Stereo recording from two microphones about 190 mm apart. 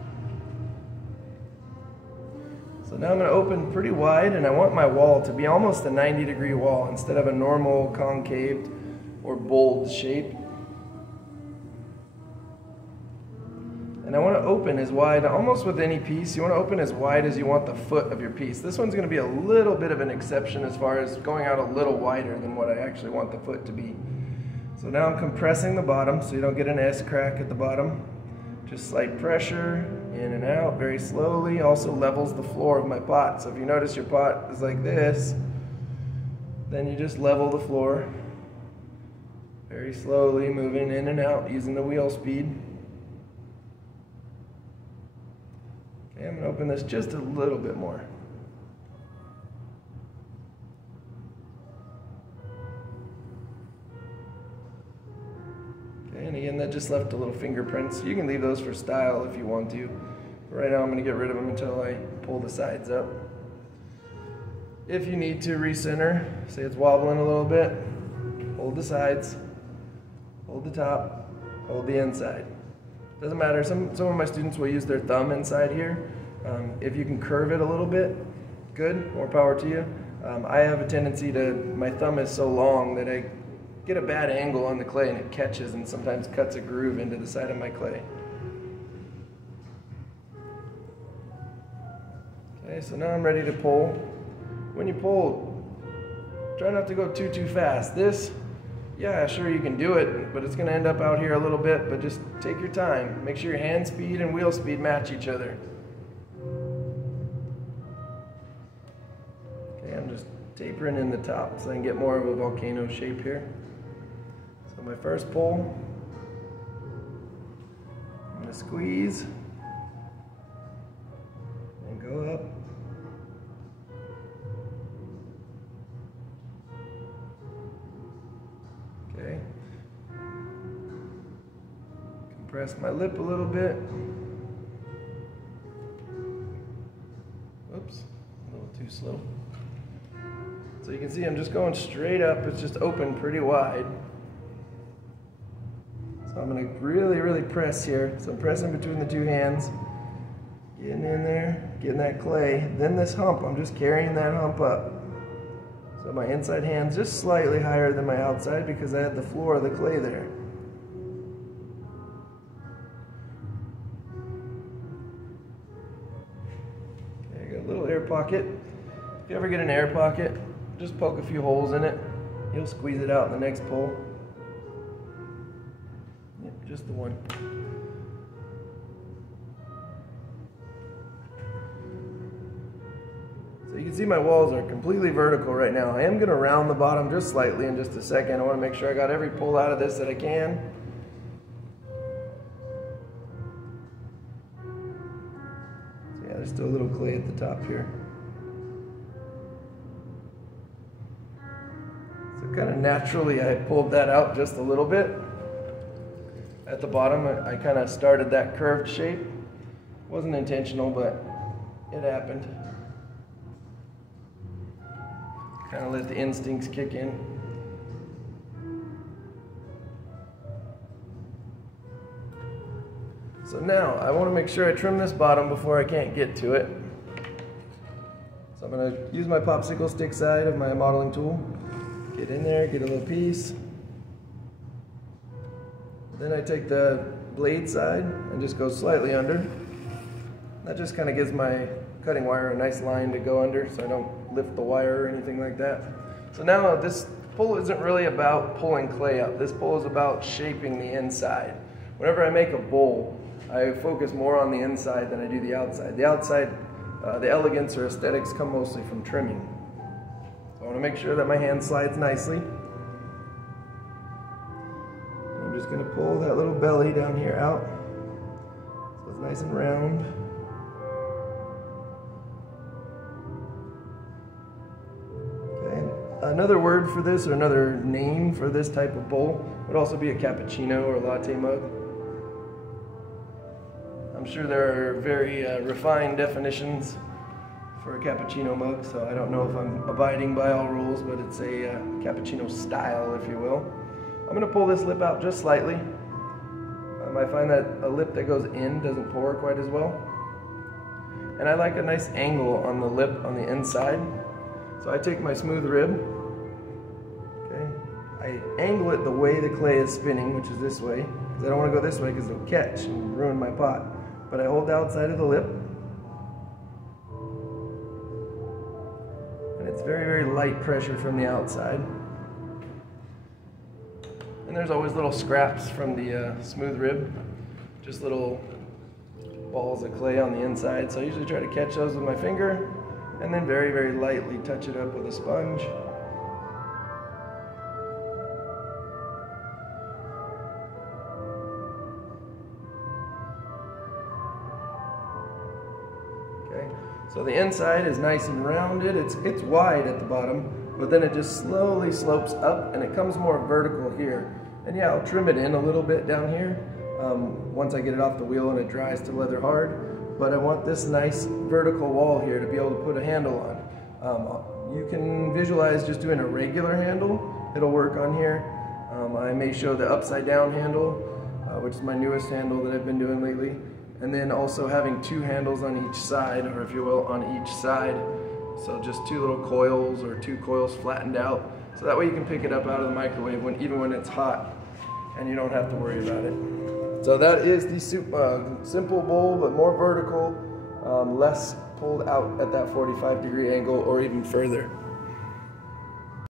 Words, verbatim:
So now I'm going to open pretty wide, and I want my wall to be almost a ninety degree wall instead of a normal concaved or bold shape. And I want to open as wide, almost with any piece, you want to open as wide as you want the foot of your piece. This one's going to be a little bit of an exception as far as going out a little wider than what I actually want the foot to be. So now I'm compressing the bottom so you don't get an S crack at the bottom. Just slight pressure, in and out, very slowly. Also levels the floor of my pot. So if you notice your pot is like this, then you just level the floor. Very slowly, moving in and out, using the wheel speed. Okay, I'm going to open this just a little bit more. And again, that just left a little fingerprints. You can leave those for style if you want to. But right now I'm going to get rid of them until I pull the sides up. If you need to recenter, say it's wobbling a little bit, hold the sides, hold the top, hold the inside. Doesn't matter, some, some of my students will use their thumb inside here. Um, if you can curve it a little bit, good, more power to you. Um, I have a tendency to, my thumb is so long that I get a bad angle on the clay and it catches and sometimes cuts a groove into the side of my clay. Okay, so now I'm ready to pull. When you pull, try not to go too, too fast. This, yeah, sure you can do it, but it's going to end up out here a little bit, but just take your time. Make sure your hand speed and wheel speed match each other. Okay, I'm just tapering in the top so I can get more of a volcano shape here. So my first pull, I'm going to squeeze and go up. Okay. Compress my lip a little bit. Oops, a little too slow. So you can see I'm just going straight up. It's just open pretty wide. So I'm going to really, really press here. So I'm pressing between the two hands. Getting in there, getting that clay. Then this hump, I'm just carrying that hump up. So my inside hand's just slightly higher than my outside because I had the floor of the clay there. Okay, I got a little air pocket. If you ever get an air pocket, just poke a few holes in it. You'll squeeze it out in the next pull. Yep, just the one. So you can see my walls are completely vertical right now. I am going to round the bottom just slightly in just a second. I want to make sure I got every pull out of this that I can. So yeah, there's still a little clay at the top here. Kind of naturally I pulled that out just a little bit. At the bottom I, I kind of started that curved shape. Wasn't intentional, but it happened. Kind of let the instincts kick in. So now I want to make sure I trim this bottom before I can't get to it. So I'm going to use my popsicle stick side of my modeling tool. Get in there, get a little piece. Then I take the blade side and just go slightly under. That just kind of gives my cutting wire a nice line to go under so I don't lift the wire or anything like that. So now this pull isn't really about pulling clay up. This pull is about shaping the inside. Whenever I make a bowl, I focus more on the inside than I do the outside. The outside, uh, the elegance or aesthetics come mostly from trimming. So I want to make sure that my hand slides nicely. I'm just going to pull that little belly down here out so it's nice and round. Another word for this, or another name for this type of bowl, would also be a cappuccino or latte mug. I'm sure there are very uh, refined definitions for a cappuccino mug, so I don't know if I'm abiding by all rules, but it's a uh, cappuccino style, if you will. I'm going to pull this lip out just slightly. Um, I find that a lip that goes in doesn't pour quite as well. And I like a nice angle on the lip on the inside. So I take my smooth rib, okay, I angle it the way the clay is spinning, which is this way, because I don't want to go this way because it'll catch and ruin my pot. But I hold the outside of the lip, and it's very, very light pressure from the outside. And there's always little scraps from the uh, smooth rib, just little balls of clay on the inside. So I usually try to catch those with my finger, and then very, very lightly touch it up with a sponge. Okay, so the inside is nice and rounded. It's, it's wide at the bottom, but then it just slowly slopes up and it comes more vertical here. And yeah, I'll trim it in a little bit down here um, once I get it off the wheel and it dries to leather hard. But I want this nice vertical wall here to be able to put a handle on. Um, you can visualize just doing a regular handle. It'll work on here. Um, I may show the upside down handle, uh, which is my newest handle that I've been doing lately. And then also having two handles on each side, or if you will, on each side. So just two little coils or two coils flattened out. So that way you can pick it up out of the microwave when, even when it's hot, and you don't have to worry about it. So that is the soup, uh, simple bowl, but more vertical, um, less pulled out at that forty-five degree angle or even further.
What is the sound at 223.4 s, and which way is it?
Speech, 15° left (ahead or behind).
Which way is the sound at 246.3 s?
Centre (ahead or behind).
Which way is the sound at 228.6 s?
20° left (ahead or behind).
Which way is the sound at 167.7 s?
5° left (ahead or behind).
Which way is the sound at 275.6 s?
15° left (ahead or behind).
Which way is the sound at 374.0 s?
15° left (ahead or behind).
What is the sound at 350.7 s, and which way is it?
A man's voice, 15° left (ahead or behind).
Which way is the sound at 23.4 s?
Centre (ahead or behind).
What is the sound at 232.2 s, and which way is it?
A man's voice, 20° left (ahead or behind).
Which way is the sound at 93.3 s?
10° left (ahead or behind).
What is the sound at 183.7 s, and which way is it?
Speech, 15° left (ahead or behind).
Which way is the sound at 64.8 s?
5° left (ahead or behind).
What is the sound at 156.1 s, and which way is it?
A man's voice, 15° left (ahead or behind).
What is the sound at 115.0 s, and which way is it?
Speech, 15° left (ahead or behind).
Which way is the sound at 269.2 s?
15° left (ahead or behind).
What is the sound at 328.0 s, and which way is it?
A man's voice, centre (ahead or behind).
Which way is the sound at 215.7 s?
Centre (ahead or behind).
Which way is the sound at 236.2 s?
20° left (ahead or behind).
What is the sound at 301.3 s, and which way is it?
A man's voice, 5° left (ahead or behind).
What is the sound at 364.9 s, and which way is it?
A man's voice, 15° left (ahead or behind).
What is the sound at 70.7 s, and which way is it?
A man's voice, 5° left (ahead or behind).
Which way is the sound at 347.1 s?
5° left (ahead or behind).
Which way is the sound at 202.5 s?
15° left (ahead or behind).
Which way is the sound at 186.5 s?
15° left (ahead or behind).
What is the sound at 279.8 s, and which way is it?
A man's voice, 5° left (ahead or behind).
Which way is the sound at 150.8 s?
15° left (ahead or behind).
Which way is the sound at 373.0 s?
20° left (ahead or behind).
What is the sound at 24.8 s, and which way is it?
Speech, 5° left (ahead or behind).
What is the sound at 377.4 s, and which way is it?
Speech, centre (ahead or behind).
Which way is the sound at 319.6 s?
15° left (ahead or behind).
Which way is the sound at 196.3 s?
15° left (ahead or behind).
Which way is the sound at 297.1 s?
10° left (ahead or behind).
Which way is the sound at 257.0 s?
10° left (ahead or behind).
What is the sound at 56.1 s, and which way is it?
A man's voice, centre (ahead or behind).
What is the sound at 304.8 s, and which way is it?
Speech, 10° left (ahead or behind).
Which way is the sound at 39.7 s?
Centre (ahead or behind).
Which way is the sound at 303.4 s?
5° left (ahead or behind).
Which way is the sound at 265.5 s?
15° left (ahead or behind).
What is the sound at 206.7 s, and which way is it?
A man's voice, 5° left (ahead or behind).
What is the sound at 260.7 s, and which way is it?
Speech, 10° left (ahead or behind).